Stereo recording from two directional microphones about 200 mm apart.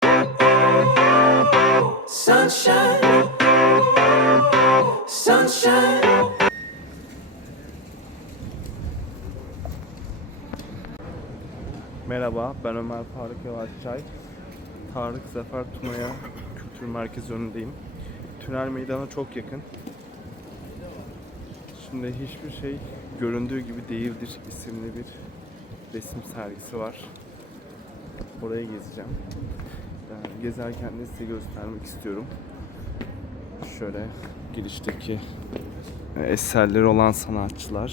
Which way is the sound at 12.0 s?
5° left (ahead or behind).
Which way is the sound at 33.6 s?
15° left (ahead or behind).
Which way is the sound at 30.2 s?
15° left (ahead or behind).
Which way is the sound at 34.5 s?
25° left (ahead or behind).